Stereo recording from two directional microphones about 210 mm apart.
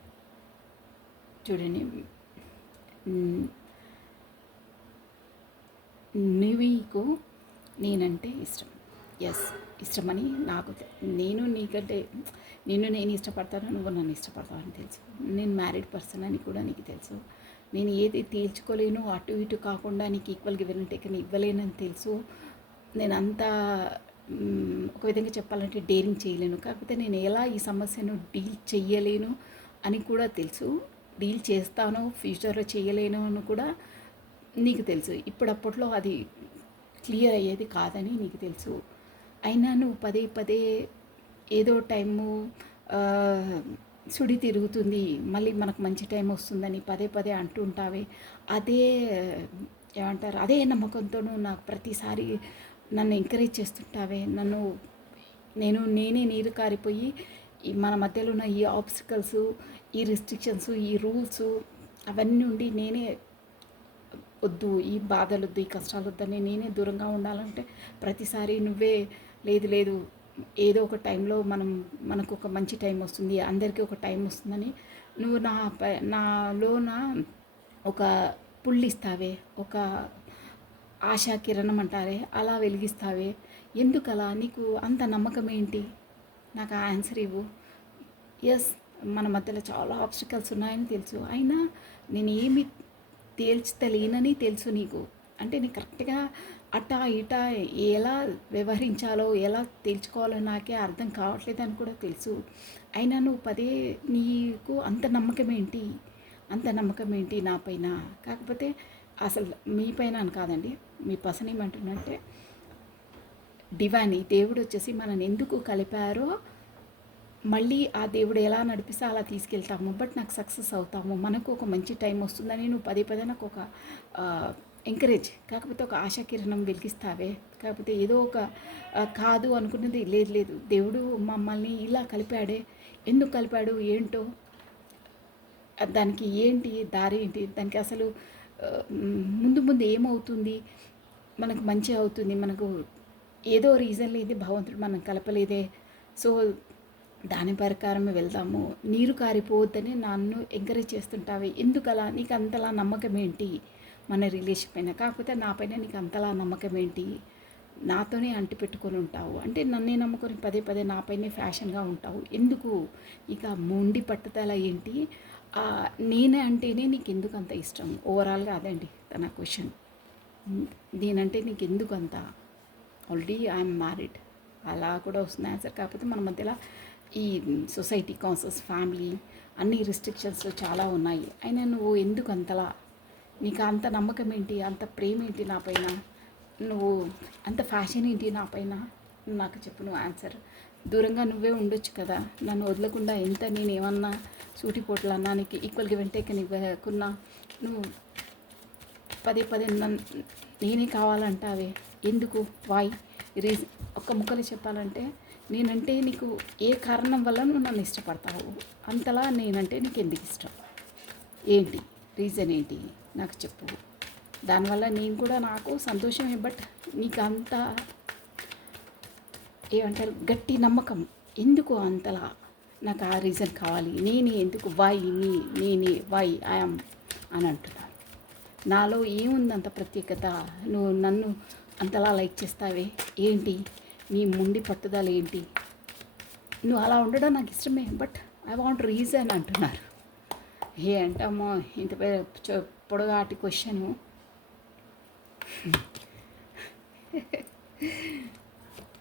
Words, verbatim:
చూడండి, నీకు నేనంటే ఇష్టం. ఎస్, ఇష్టమని నాకు నేను నీకంటే నిన్ను నేను ఇష్టపడతాను, నువ్వు నన్ను ఇష్టపడతావని తెలుసు. నేను మ్యారీడ్ పర్సన్ అని కూడా నీకు తెలుసు. నేను ఏది తేల్చుకోలేను, అటు ఇటు కాకుండా నీకు ఈక్వల్ గివెన్ అండ్ టేకన్ ఇవ్వలేనని తెలుసు. నేను అంతా ఒక విధంగా చెప్పాలంటే డేరింగ్ చేయలేను. కాకపోతే నేను ఎలా ఈ సమస్యను డీల్ చెయ్యలేను అని కూడా తెలుసు. డీల్ చేస్తానో ఫ్యూచర్లో చేయలేను అని కూడా నీకు తెలుసు. ఇప్పుడప్పట్లో అది క్లియర్ అయ్యేది కాదని నీకు తెలుసు. అయినా నువ్వు పదే పదే ఏదో టైము సుడి తిరుగుతుంది, మళ్ళీ మనకు మంచి టైం వస్తుందని పదే పదే అంటుంటావే. అదే ఏమంటారు, అదే నమ్మకంతోనూ నాకు ప్రతిసారి నన్ను ఎంకరేజ్ చేస్తుంటావే. నన్ను నేను నేనే నీరు కారిపోయి మన మధ్యలో ఉన్న ఈ ఆబ్స్టికల్స్, ఈ రిస్ట్రిక్షన్స్, ఈ రూల్స్ అవన్నీ ఉండి నేనే వద్దు, ఈ బాధలు వద్దు, ఈ కష్టాలు వద్దని నేనే దూరంగా ఉండాలంటే ప్రతిసారి నువ్వే లేదు లేదు ఏదో ఒక టైంలో మనం మనకు ఒక మంచి టైం వస్తుంది, అందరికీ ఒక టైం వస్తుందని నువ్వు నా నాలోన ఒక పుల్లిస్తావే, ఒక ఆశా కిరణం అంటారే అలా వెలిగిస్తావే. ఎందుకలా? నీకు అంత నమ్మకం ఏంటి? నాకు ఆ ఆన్సర్ ఇవ్వు. ఎస్, మన మధ్యలో చాలా ఆబ్స్టికల్స్ ఉన్నాయని తెలుసు, అయినా నేను ఏమి తేల్చలేనని తెలుసు నీకు. అంటే నీకు కరెక్ట్గా అటా ఇటా ఎలా వ్యవహరించాలో, ఎలా తేల్చుకోవాలో నాకే అర్థం కావట్లేదని కూడా తెలుసు. అయినా నువ్వు పదే నీకు అంత నమ్మకం ఏంటి? అంత నమ్మకం ఏంటి నా పైన? కాకపోతే అసలు మీ పైన అని కాదండి, మీ పర్సన్ ఏమంటున్నంటే డివైన్, ఈ దేవుడు వచ్చేసి మనల్ని ఎందుకు కలిపారో మళ్ళీ ఆ దేవుడు ఎలా నడిపిస్తే అలా తీసుకెళ్తాము, బట్ నాకు సక్సెస్ అవుతాము, మనకు ఒక మంచి టైం వస్తుందని నువ్వు పదే పదే నాకు ఒక ఎంకరేజ్, కాకపోతే ఒక ఆశాకిరణం వెలిగిస్తావే. కాకపోతే ఏదో ఒక కాదు అనుకున్నది లేదు లేదు, దేవుడు మమ్మల్ని ఇలా కలిపాడే, ఎందుకు కలిపాడు ఏంటో, దానికి ఏంటి దారి ఏంటి, దానికి అసలు ముందు ముందు ఏమవుతుంది, మనకు మంచి అవుతుంది, మనకు ఏదో రీజన్ లేదు భగవంతుడు మనం కలపలేదే, సో దాని ప్రకారమే వెళ్దాము, నీరు కారిపోవద్దని నన్ను ఎంకరేజ్ చేస్తుంటావే. ఎందుకలా? నీకు అంతలా నమ్మకం ఏంటి మన రిలేషన్ పైన? కాకపోతే నా పైన నీకు అంతలా నమ్మకం ఏంటి? నాతోనే అంటి పెట్టుకొని ఉంటావు, అంటే నన్నే నమ్ముకొని పదే పదే నా పైనే ఫ్యాషన్గా ఉంటావు. ఎందుకు? ఇక మొండి పట్టుదల ఏంటి? నేనే అంటేనే నీకు ఎందుకు అంత ఇష్టం? ఓవరాల్గా అదండి తన క్వశ్చన్. నేనంటే నీకు ఎందుకు అంత? ఆల్రెడీ ఐఎమ్ మ్యారీడ్, అలా కూడా వస్తుంది ఆన్సర్. కాకపోతే మన మధ్యలో ఈ సొసైటీ, కాన్సెస్, ఫ్యామిలీ అన్ని రిస్ట్రిక్షన్స్ చాలా ఉన్నాయి. అయినా నువ్వు ఎందుకు అంతలా, నీకు అంత నమ్మకం ఏంటి, అంత ప్రేమ ఏంటి నా పైన, నువ్వు అంత ఫ్యాషన్ ఏంటి నా పైన? నాకు చెప్పు నువ్వు ఆన్సర్. దూరంగా నువ్వే ఉండొచ్చు కదా, నన్ను వదలకుండా. ఎంత నేను ఏమన్నా సూటిపోట్లు అన్నా, నీకు ఈక్వల్గా వెంటేకని ఇవ్వకున్నా నువ్వు పదే పదే నన్ను నేనే కావాలంటావే. ఎందుకు? Why reason? ఒక్క ముక్కలు చెప్పాలంటే నేనంటే నీకు ఏ కారణం వల్ల నువ్వు నన్ను ఇష్టపడతావు? అంతలా నేనంటే నీకు ఎందుకు ఇష్టం? ఏంటి రీజన్ ఏంటి నాకు చెప్పు. దానివల్ల నేను కూడా నాకు సంతోషమే, బట్ నీకు అంత ఏమంటారు గట్టి నమ్మకం ఎందుకు అంతలా? నాకు ఆ రీజన్ కావాలి. నేనే ఎందుకు? వై మీ నేనే వై ఐఎమ్ అని అంటున్నాను. నాలో ఏముంది అంత ప్రత్యేకత నువ్వు నన్ను అంతలా లైక్ చేస్తావే? ఏంటి నీ ముండి పట్టుదల ఏంటి? నువ్వు అలా ఉండడం నాకు ఇష్టమే, బట్ ఐ వాంట్ రీజన్ అంటున్నారు. ఏ అంటామో ఇంత పొడగాటి క్వశ్చను.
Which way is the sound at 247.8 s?
50° left (ahead or behind).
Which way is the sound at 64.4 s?
50° left (ahead or behind).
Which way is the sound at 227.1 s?
50° left (ahead or behind).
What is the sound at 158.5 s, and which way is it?
Speech, 50° left (ahead or behind).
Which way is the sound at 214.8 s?
50° left (ahead or behind).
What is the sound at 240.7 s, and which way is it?
Speech, 50° left (ahead or behind).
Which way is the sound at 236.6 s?
50° left (ahead or behind).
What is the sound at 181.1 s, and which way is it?
A woman's voice, 50° left (ahead or behind).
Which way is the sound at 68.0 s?
50° left (ahead or behind).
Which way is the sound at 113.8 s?
50° left (ahead or behind).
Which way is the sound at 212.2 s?
50° left (ahead or behind).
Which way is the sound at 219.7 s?
50° left (ahead or behind).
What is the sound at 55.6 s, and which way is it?
Speech, 50° left (ahead or behind).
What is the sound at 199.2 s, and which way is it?
A woman's voice, 50° left (ahead or behind).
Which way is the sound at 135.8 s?
50° left (ahead or behind).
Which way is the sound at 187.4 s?
50° left (ahead or behind).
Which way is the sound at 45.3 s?
50° left (ahead or behind).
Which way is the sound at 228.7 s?
50° left (ahead or behind).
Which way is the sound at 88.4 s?
50° left (ahead or behind).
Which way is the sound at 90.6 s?
50° left (ahead or behind).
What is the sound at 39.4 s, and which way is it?
Speech, 50° left (ahead or behind).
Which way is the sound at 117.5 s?
50° left (ahead or behind).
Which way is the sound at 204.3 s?
50° left (ahead or behind).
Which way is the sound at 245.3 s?
45° left (ahead or behind).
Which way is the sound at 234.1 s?
35° left (ahead or behind).